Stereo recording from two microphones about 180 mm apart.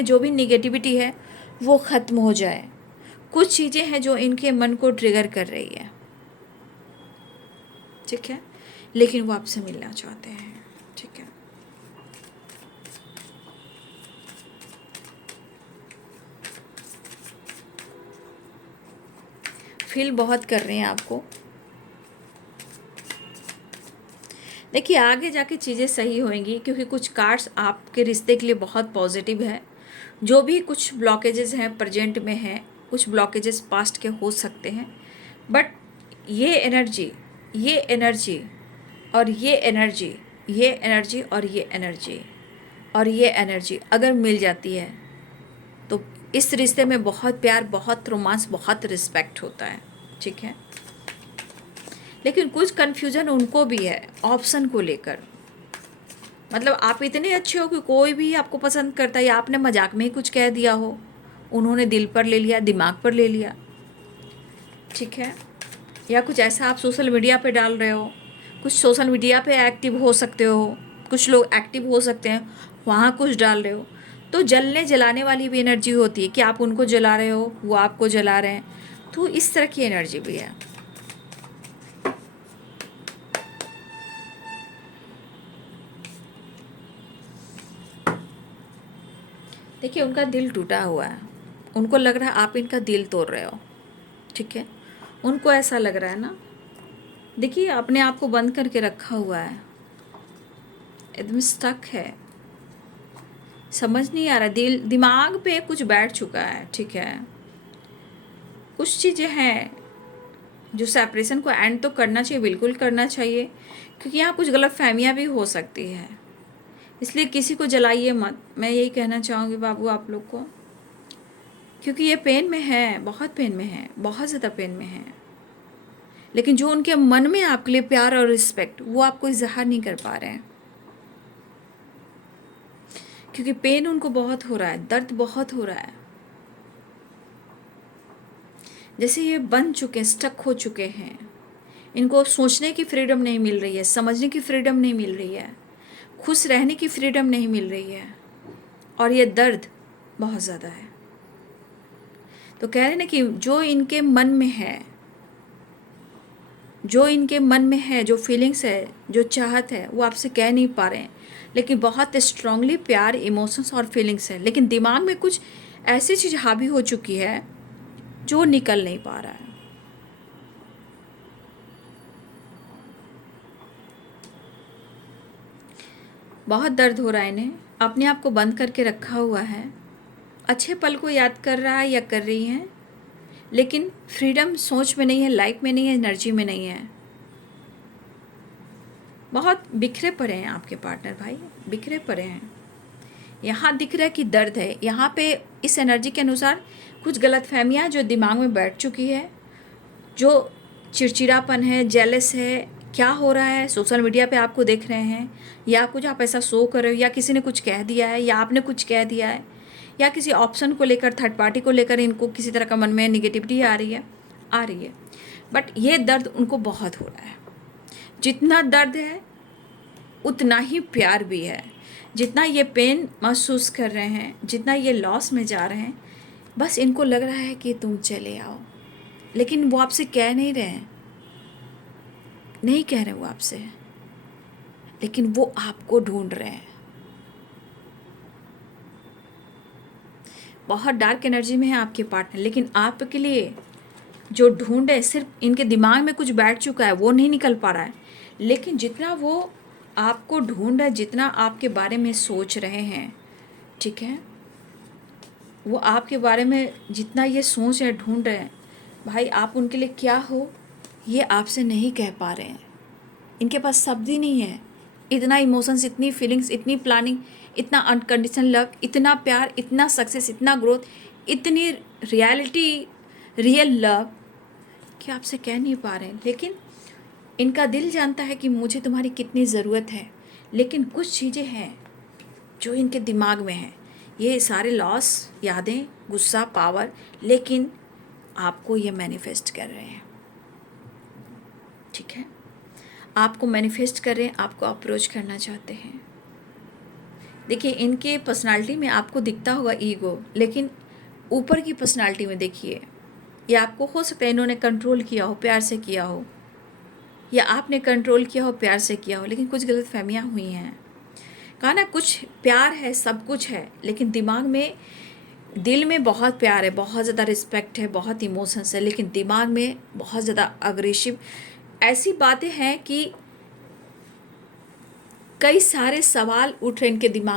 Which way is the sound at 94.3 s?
50° left (ahead or behind).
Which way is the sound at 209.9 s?
65° left (ahead or behind).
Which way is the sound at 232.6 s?
55° left (ahead or behind).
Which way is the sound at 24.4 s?
45° left (ahead or behind).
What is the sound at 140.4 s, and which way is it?
A woman's voice, 65° left (ahead or behind).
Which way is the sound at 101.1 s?
55° left (ahead or behind).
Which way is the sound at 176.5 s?
60° left (ahead or behind).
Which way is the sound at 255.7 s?
65° left (ahead or behind).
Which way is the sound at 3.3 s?
65° left (ahead or behind).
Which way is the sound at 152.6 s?
60° left (ahead or behind).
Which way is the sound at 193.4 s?
60° left (ahead or behind).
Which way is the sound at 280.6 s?
60° left (ahead or behind).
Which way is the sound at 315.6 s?
75° left (ahead or behind).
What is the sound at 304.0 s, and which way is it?
A woman's voice, 65° left (ahead or behind).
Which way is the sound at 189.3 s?
60° left (ahead or behind).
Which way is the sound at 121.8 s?
60° left (ahead or behind).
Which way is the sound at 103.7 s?
50° left (ahead or behind).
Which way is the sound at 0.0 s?
70° left (ahead or behind).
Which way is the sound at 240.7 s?
50° left (ahead or behind).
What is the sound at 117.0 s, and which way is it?
Speech, 60° left (ahead or behind).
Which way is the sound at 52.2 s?
65° left (ahead or behind).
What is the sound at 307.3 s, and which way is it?
A woman's voice, 60° left (ahead or behind).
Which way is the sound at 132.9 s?
60° left (ahead or behind).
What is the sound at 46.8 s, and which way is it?
Speech, 55° left (ahead or behind).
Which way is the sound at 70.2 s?
65° left (ahead or behind).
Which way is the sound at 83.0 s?
50° left (ahead or behind).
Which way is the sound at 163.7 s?
60° left (ahead or behind).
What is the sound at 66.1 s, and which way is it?
A woman's voice, 65° left (ahead or behind).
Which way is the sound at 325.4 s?
50° left (ahead or behind).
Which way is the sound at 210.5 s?
65° left (ahead or behind).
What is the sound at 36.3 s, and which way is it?
A woman's voice, 60° left (ahead or behind).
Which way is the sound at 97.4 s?
60° left (ahead or behind).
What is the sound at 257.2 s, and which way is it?
A woman's voice, 60° left (ahead or behind).